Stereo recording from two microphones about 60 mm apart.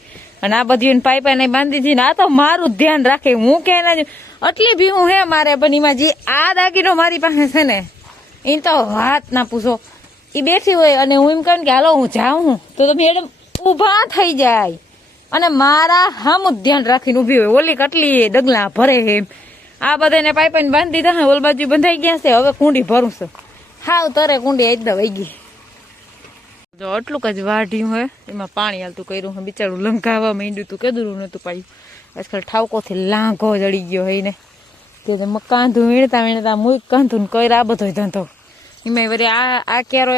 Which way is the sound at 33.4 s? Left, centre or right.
Left.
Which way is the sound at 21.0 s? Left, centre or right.
Left.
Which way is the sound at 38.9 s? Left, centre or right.
Left.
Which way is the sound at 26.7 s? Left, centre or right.
Centre.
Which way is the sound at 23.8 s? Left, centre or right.
Left.